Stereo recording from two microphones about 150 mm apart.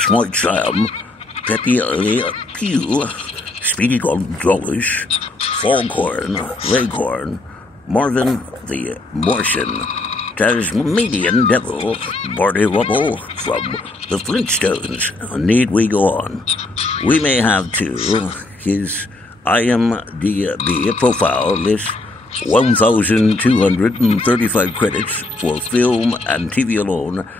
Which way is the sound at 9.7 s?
45° left (ahead or behind).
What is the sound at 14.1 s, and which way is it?
Speech, 5° left (ahead or behind).